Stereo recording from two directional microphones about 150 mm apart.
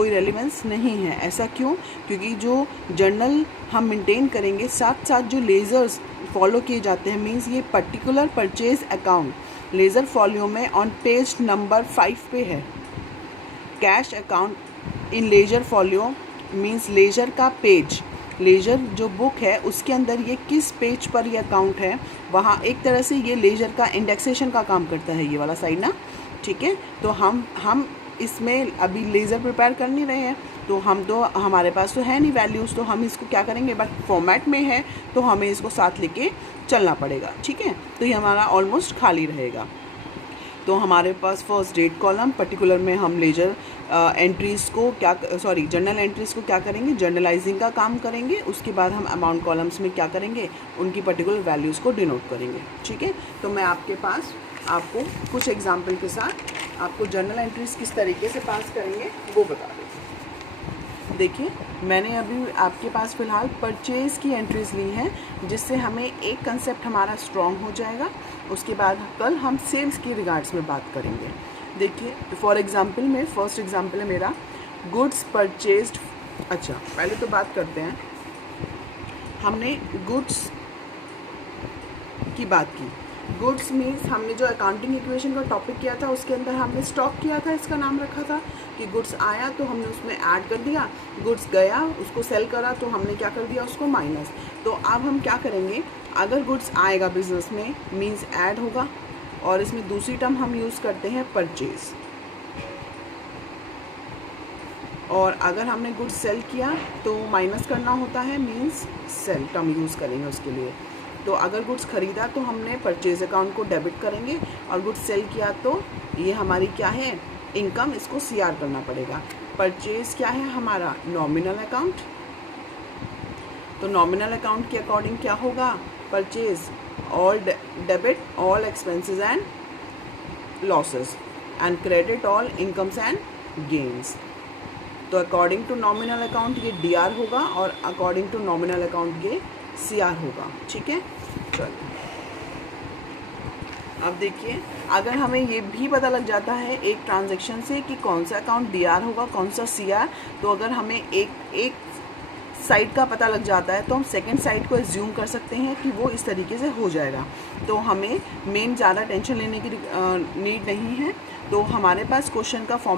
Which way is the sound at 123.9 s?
35° left (ahead or behind).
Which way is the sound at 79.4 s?
50° left (ahead or behind).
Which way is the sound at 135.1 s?
40° left (ahead or behind).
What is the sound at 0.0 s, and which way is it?
Speech, 40° left (ahead or behind).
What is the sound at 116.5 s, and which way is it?
Speech, 35° left (ahead or behind).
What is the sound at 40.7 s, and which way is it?
Speech, 45° left (ahead or behind).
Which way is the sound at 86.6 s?
35° left (ahead or behind).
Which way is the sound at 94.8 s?
40° left (ahead or behind).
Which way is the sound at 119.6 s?
40° left (ahead or behind).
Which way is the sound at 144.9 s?
35° left (ahead or behind).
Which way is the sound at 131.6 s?
35° left (ahead or behind).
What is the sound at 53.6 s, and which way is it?
Speech, 30° left (ahead or behind).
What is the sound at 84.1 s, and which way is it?
Speech, 35° left (ahead or behind).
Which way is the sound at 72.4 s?
35° left (ahead or behind).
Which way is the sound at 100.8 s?
35° left (ahead or behind).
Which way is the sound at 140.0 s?
40° left (ahead or behind).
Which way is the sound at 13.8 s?
40° left (ahead or behind).